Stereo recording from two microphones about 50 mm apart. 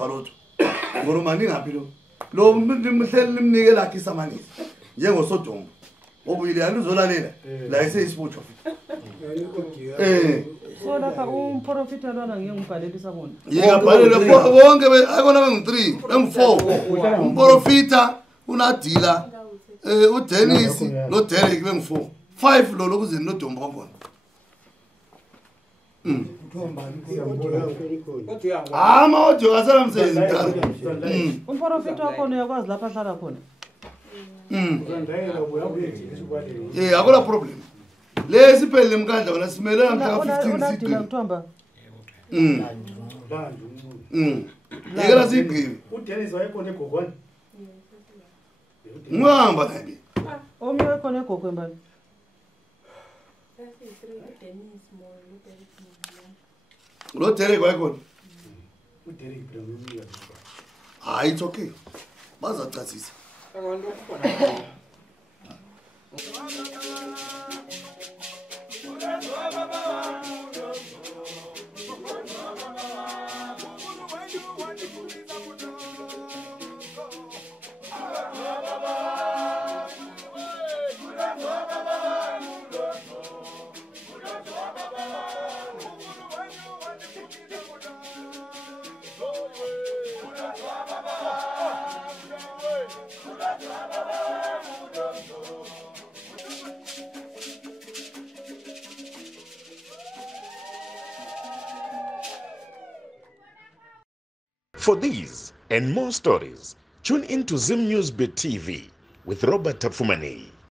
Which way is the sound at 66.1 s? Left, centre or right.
Centre.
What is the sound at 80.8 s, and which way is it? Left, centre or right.
Music, right.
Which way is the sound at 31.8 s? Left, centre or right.
Centre.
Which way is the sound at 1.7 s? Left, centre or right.
Right.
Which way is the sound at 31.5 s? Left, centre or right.
Centre.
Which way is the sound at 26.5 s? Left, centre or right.
Left.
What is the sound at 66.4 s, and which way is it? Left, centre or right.
Music, centre.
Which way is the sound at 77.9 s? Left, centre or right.
Right.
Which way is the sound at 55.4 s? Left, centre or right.
Centre.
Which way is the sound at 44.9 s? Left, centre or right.
Centre.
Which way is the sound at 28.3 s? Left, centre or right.
Centre.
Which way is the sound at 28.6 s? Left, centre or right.
Centre.